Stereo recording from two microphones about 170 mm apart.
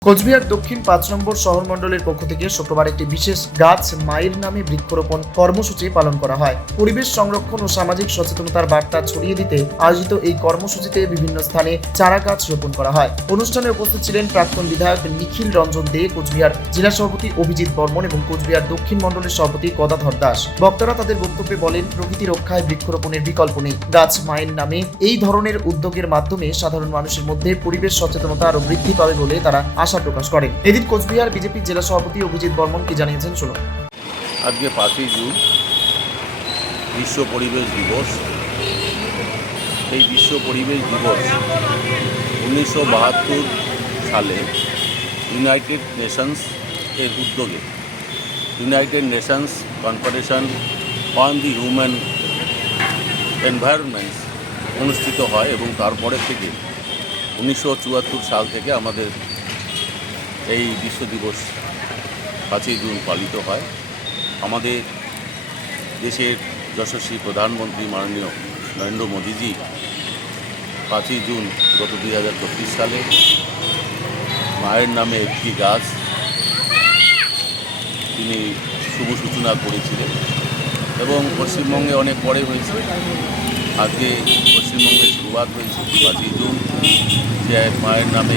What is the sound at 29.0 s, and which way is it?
Speech, 10° left (ahead or behind).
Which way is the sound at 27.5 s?
Centre (ahead or behind).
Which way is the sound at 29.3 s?
5° right (ahead or behind).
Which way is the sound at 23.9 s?
Centre (ahead or behind).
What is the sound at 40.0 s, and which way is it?
Speech, 65° right (ahead or behind).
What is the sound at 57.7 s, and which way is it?
Speech, 20° right (ahead or behind).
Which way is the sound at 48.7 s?
30° right (ahead or behind).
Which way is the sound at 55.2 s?
25° right (ahead or behind).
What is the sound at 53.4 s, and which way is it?
Speech, 20° right (ahead or behind).